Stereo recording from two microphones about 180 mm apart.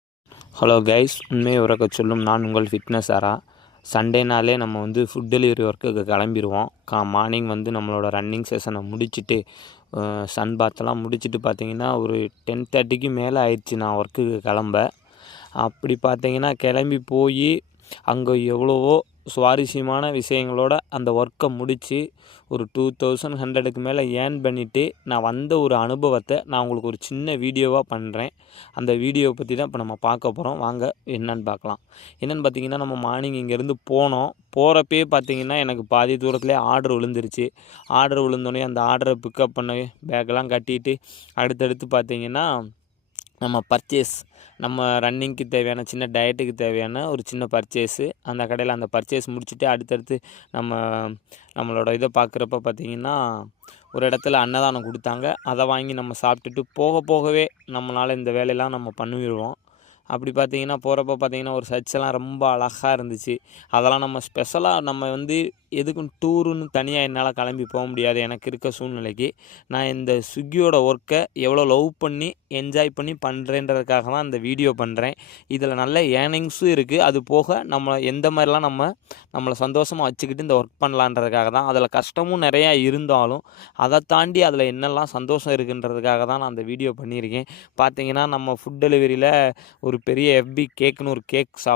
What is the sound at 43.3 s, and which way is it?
Speech, 30° left (ahead or behind).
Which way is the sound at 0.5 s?
25° left (ahead or behind).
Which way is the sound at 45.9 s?
40° left (ahead or behind).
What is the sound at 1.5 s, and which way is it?
Speech, 25° left (ahead or behind).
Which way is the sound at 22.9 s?
30° left (ahead or behind).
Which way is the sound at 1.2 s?
10° left (ahead or behind).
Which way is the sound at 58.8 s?
35° left (ahead or behind).